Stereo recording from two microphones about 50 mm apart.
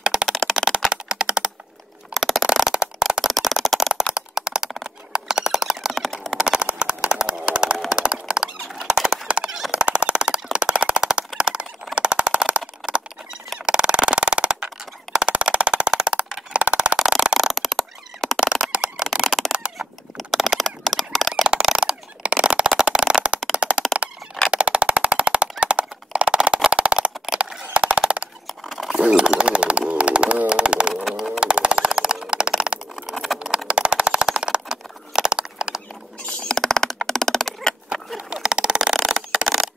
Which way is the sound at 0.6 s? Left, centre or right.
Centre.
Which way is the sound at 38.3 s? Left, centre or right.
Centre.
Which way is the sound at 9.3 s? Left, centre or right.
Centre.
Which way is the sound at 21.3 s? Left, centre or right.
Centre.